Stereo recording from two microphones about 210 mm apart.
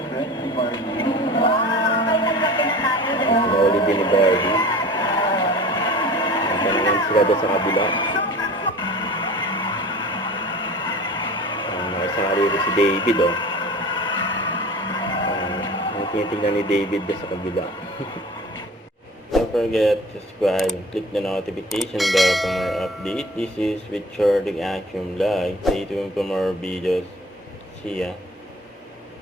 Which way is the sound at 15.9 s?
25° left (ahead or behind).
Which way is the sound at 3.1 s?
20° left (ahead or behind).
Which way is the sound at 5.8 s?
20° left (ahead or behind).